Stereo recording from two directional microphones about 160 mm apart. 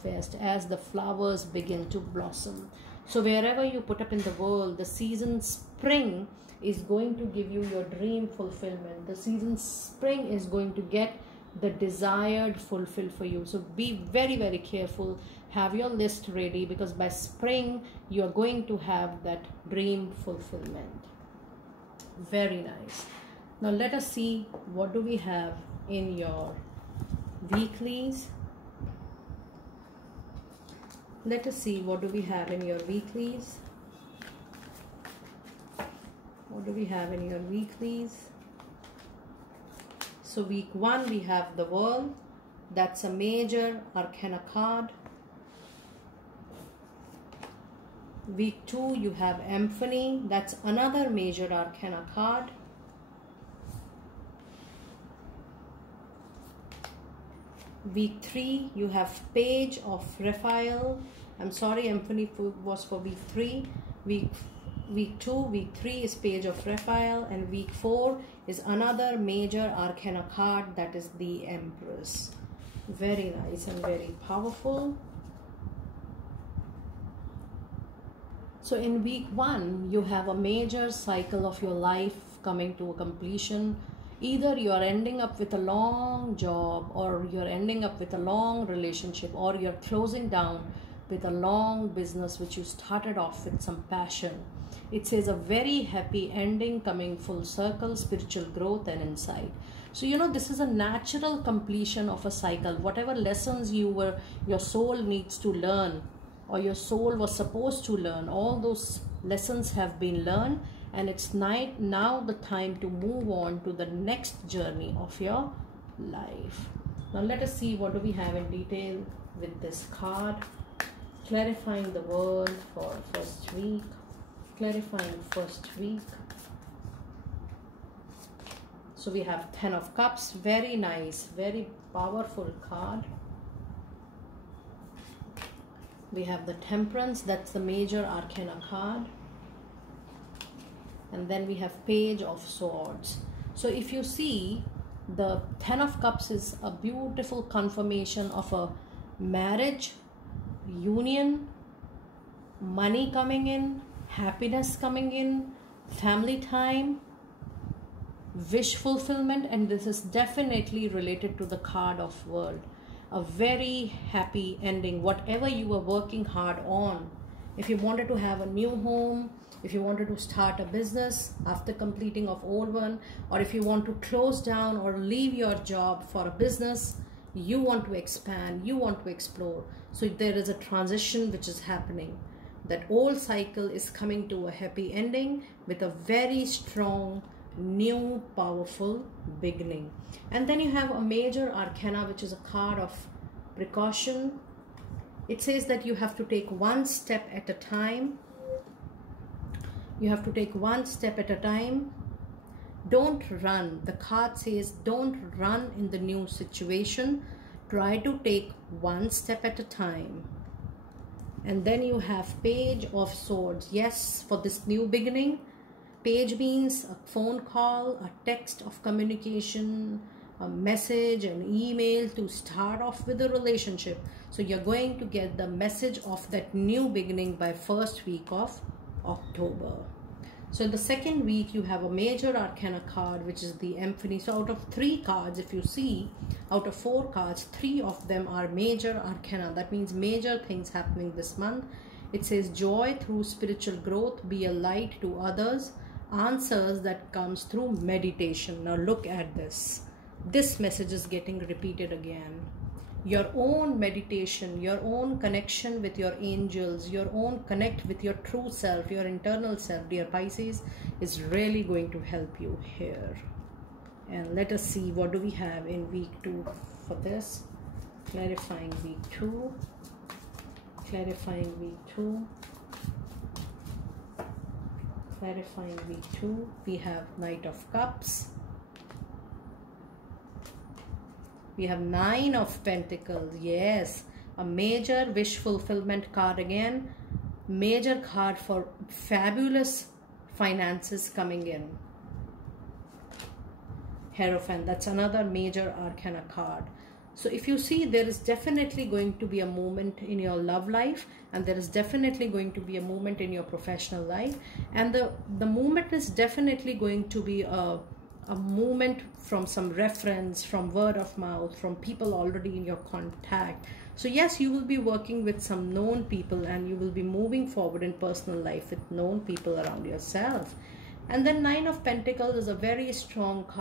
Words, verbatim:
manifest as the flowers begin to blossom. So wherever you put up in the world, the season spring is going to give you your dream fulfillment. The season spring is going to get the desired fulfilled for you. So be very, very careful. Have your list ready, because by spring you are going to have that dream fulfillment. Very nice. Now let us see what do we have in your weeklies. Let us see what do we have in your weeklies. What do we have in your weeklies? So week one, we have the World. That's a major arcana card. Week two, you have Epiphany. That's another major arcana card. Week three, you have Page of Raphael. I'm sorry, Epiphany was for week three. Week Week two, week three is Page of Raphael, and week four is another major arcana card, that is the Empress. Very nice and very powerful. So in week one, you have a major cycle of your life coming to a completion. Either you are ending up with a long job, or you're ending up with a long relationship, or you're closing down with a long business which you started off with some passion. It says a very happy ending, coming full circle, spiritual growth and insight. So, you know, this is a natural completion of a cycle. Whatever lessons you were, your soul needs to learn, or your soul was supposed to learn, all those lessons have been learned, and it's night now the time to move on to the next journey of your life. Now let us see what do we have in detail with this card. Clarifying the world for first week. Clarifying first week. So we have Ten of Cups. Very nice, very powerful card. We have the Temperance. That's the major arcana card. And then we have Page of Swords. So if you see, the Ten of Cups is a beautiful confirmation of a marriage, union, money coming in, happiness coming in, family time, wish fulfillment, and this is definitely related to the card of World. A very happy ending. Whatever you were working hard on, if you wanted to have a new home, if you wanted to start a business after completing of old one, or if you want to close down or leave your job for a business, You want to expand, you want to explore. So there is a transition which is happening. That old cycle is coming to a happy ending with a very strong, new, powerful beginning. And then you have a major arcana, which is a card of precaution. It says that you have to take one step at a time. You have to take one step at a time. Don't run. The card says don't run in the new situation. Try to take one step at a time. And then you have Page of Swords. Yes, for this new beginning, Page means a phone call, a text of communication, a message, an email to start off with a relationship. So you're going to get the message of that new beginning by first week of October. So in the second week, you have a major arcana card, which is the Emphany. So out of three cards, if you see, out of four cards, three of them are major arcana. That means major things happening this month. It says joy through spiritual growth, be a light to others, answers that comes through meditation. Now look at this. This message is getting repeated again. Your own meditation, your own connection with your angels, your own connect with your true self, your internal self, dear Pisces, is really going to help you here. And let us see, what do we have in week two for this? Clarifying week two. Clarifying week two. Clarifying week two. We have Knight of Cups. We have Nine of Pentacles. Yes, a major wish fulfillment card again. Major card for fabulous finances coming in. Hierophant, that's another major arcana card. So if you see, there is definitely going to be a moment in your love life, and there is definitely going to be a moment in your professional life. And the, the moment is definitely going to be a a movement from some reference, from word of mouth, from people already in your contact. So yes, you will be working with some known people, and you will be moving forward in personal life with known people around yourself. And then Nine of Pentacles is a very strong card.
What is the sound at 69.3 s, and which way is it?
A woman's voice, 55° right (ahead or behind).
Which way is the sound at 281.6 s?
70° right (ahead or behind).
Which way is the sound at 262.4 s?
90° right.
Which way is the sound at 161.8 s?
40° right (ahead or behind).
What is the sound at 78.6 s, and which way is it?
A woman's voice, 40° right (ahead or behind).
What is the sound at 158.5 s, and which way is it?
A woman's voice, 40° right (ahead or behind).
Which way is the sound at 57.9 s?
60° right (ahead or behind).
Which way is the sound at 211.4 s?
70° right (ahead or behind).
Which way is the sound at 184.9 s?
65° right (ahead or behind).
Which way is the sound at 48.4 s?
55° right (ahead or behind).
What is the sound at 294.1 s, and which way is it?
A woman's voice, 70° right (ahead or behind).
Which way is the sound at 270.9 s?
70° right (ahead or behind).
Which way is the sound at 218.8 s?
65° right (ahead or behind).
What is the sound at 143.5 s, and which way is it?
A woman's voice, 40° right (ahead or behind).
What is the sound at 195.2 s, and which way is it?
A woman's voice, 60° right (ahead or behind).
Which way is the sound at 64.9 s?
55° right (ahead or behind).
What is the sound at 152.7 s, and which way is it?
A woman's voice, 40° right (ahead or behind).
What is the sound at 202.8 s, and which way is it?
A woman's voice, 65° right (ahead or behind).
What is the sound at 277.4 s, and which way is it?
A woman's voice, 70° right (ahead or behind).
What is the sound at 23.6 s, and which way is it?
A woman's voice, 40° right (ahead or behind).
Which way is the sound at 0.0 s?
40° right (ahead or behind).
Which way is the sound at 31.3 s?
55° right (ahead or behind).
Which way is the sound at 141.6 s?
45° right (ahead or behind).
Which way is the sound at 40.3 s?
55° right (ahead or behind).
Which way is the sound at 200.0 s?
65° right (ahead or behind).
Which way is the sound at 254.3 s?
70° right (ahead or behind).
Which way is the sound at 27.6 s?
45° right (ahead or behind).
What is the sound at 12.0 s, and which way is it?
Speech, 35° right (ahead or behind).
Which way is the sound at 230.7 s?
65° right (ahead or behind).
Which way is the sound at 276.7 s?
70° right (ahead or behind).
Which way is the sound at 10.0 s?
40° right (ahead or behind).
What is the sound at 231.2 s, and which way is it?
A woman's voice, 65° right (ahead or behind).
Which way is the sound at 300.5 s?
75° right (ahead or behind).